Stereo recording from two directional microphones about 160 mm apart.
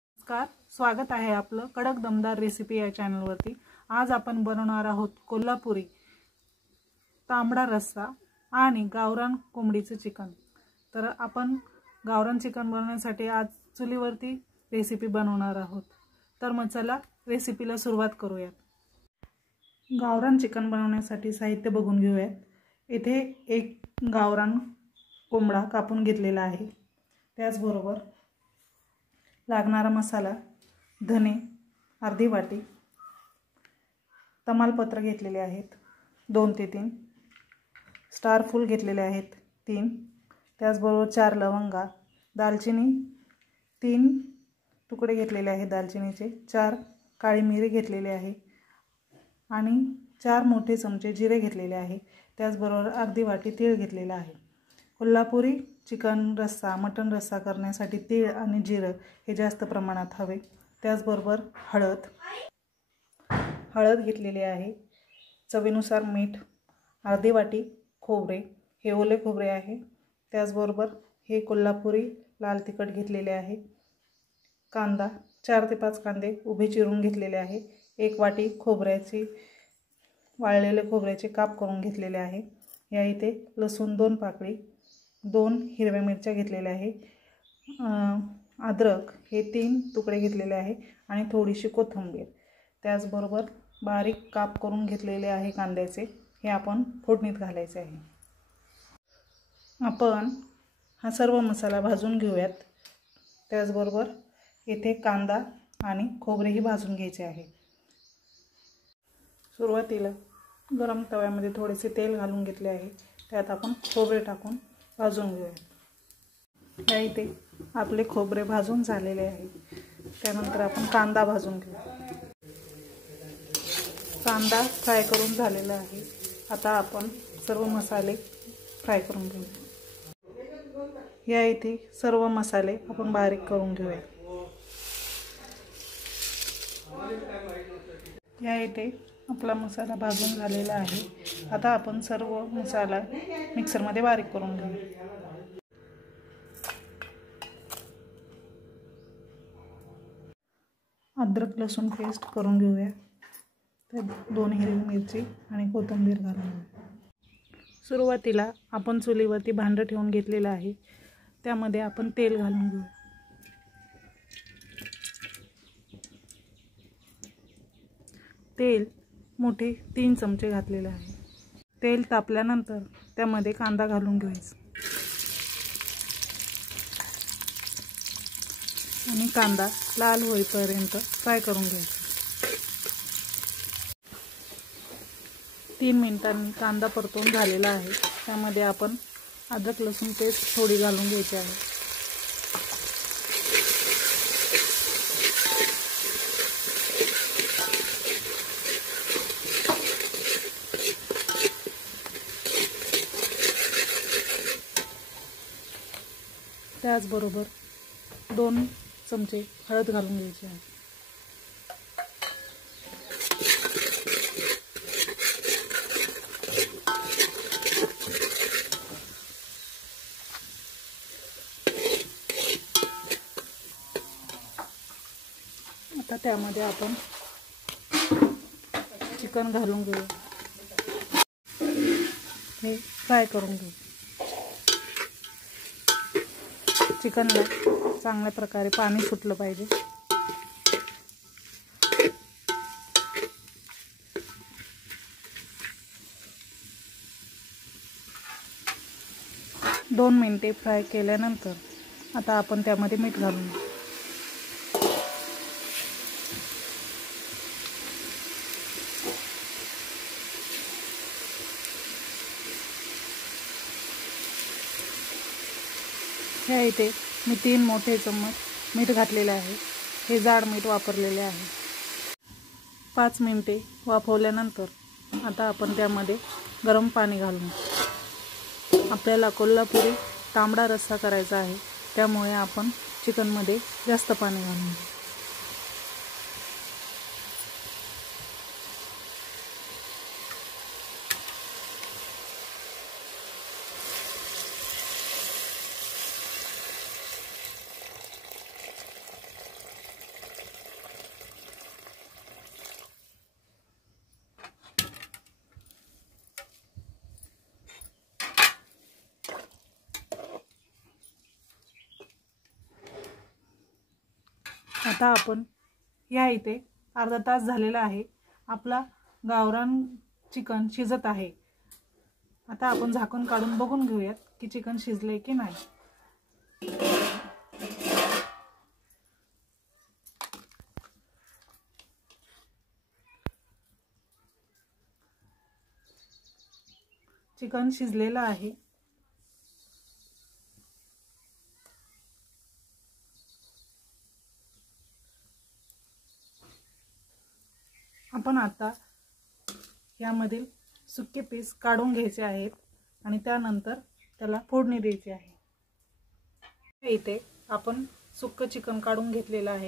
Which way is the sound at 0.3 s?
15° right (ahead or behind).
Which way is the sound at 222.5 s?
30° right (ahead or behind).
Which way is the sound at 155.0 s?
Centre (ahead or behind).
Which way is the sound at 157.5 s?
5° left (ahead or behind).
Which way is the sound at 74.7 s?
5° left (ahead or behind).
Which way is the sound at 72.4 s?
5° left (ahead or behind).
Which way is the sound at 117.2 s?
10° left (ahead or behind).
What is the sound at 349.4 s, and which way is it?
Stir, 25° right (ahead or behind).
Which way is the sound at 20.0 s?
15° left (ahead or behind).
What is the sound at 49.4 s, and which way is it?
A woman's voice, 20° left (ahead or behind).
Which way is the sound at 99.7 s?
Centre (ahead or behind).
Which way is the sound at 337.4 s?
20° right (ahead or behind).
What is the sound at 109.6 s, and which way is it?
Speech, 5° left (ahead or behind).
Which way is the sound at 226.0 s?
35° left (ahead or behind).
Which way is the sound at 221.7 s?
25° right (ahead or behind).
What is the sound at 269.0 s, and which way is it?
Speech, 25° left (ahead or behind).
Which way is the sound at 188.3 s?
35° left (ahead or behind).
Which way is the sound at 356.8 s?
30° right (ahead or behind).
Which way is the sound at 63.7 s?
10° left (ahead or behind).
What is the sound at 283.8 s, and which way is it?
Speech, 30° left (ahead or behind).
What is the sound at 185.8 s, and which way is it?
Speech, 30° left (ahead or behind).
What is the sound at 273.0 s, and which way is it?
Speech, 30° left (ahead or behind).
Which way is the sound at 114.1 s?
10° left (ahead or behind).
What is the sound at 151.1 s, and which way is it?
Speech, centre (ahead or behind).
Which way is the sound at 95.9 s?
5° left (ahead or behind).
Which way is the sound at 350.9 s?
20° right (ahead or behind).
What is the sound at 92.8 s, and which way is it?
Speech, 5° left (ahead or behind).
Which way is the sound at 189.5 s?
25° left (ahead or behind).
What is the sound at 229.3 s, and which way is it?
Stir, 30° left (ahead or behind).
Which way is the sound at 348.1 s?
20° right (ahead or behind).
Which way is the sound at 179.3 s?
20° left (ahead or behind).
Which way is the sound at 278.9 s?
25° left (ahead or behind).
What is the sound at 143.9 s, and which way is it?
Speech, centre (ahead or behind).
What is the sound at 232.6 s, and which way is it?
Sizzle, 20° left (ahead or behind).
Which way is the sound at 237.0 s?
20° left (ahead or behind).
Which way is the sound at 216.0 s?
25° right (ahead or behind).